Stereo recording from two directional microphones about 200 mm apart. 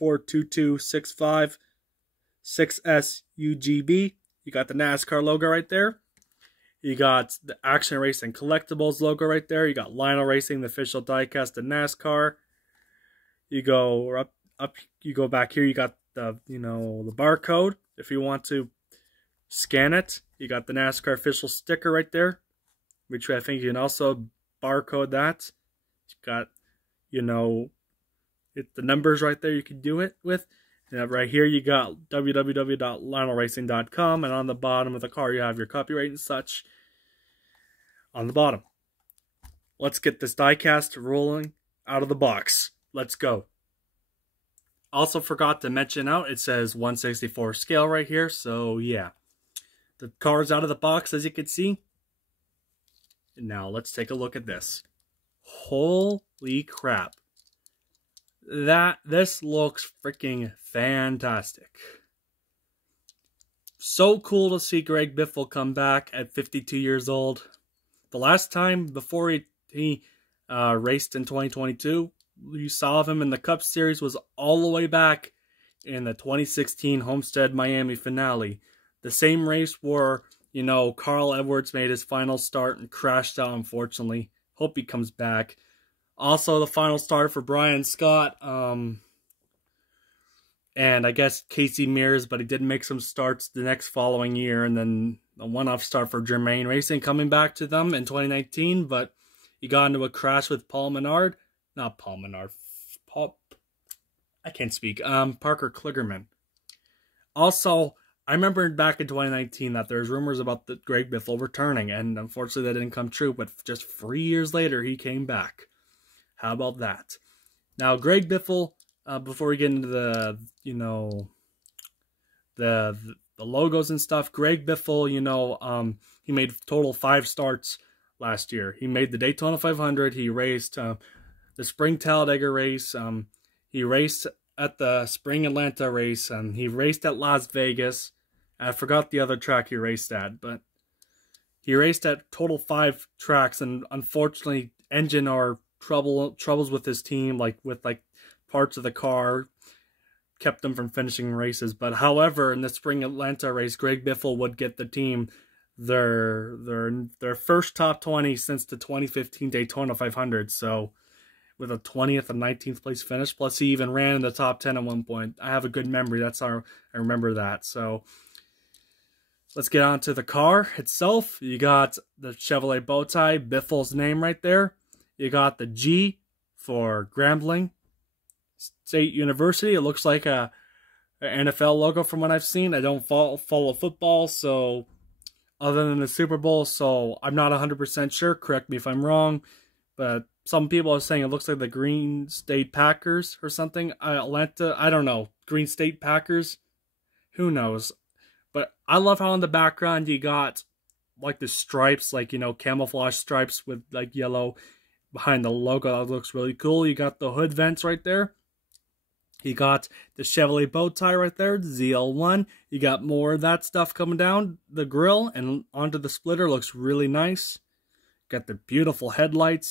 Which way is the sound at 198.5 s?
15° left (ahead or behind).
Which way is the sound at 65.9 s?
10° left (ahead or behind).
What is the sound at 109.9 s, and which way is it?
Speech, 15° left (ahead or behind).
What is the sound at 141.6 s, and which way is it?
Speech, 15° left (ahead or behind).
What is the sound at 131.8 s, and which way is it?
Speech, 15° left (ahead or behind).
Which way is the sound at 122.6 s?
15° left (ahead or behind).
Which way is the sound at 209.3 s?
10° left (ahead or behind).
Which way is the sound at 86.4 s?
5° left (ahead or behind).